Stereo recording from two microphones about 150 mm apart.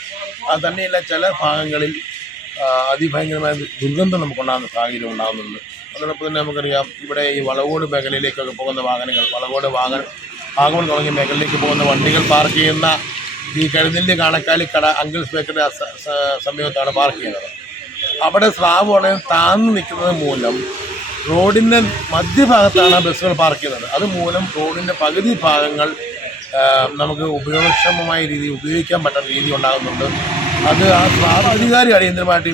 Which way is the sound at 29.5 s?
15° left (ahead or behind).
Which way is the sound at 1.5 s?
10° left (ahead or behind).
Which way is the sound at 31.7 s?
20° left (ahead or behind).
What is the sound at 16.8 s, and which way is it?
Speech, 10° left (ahead or behind).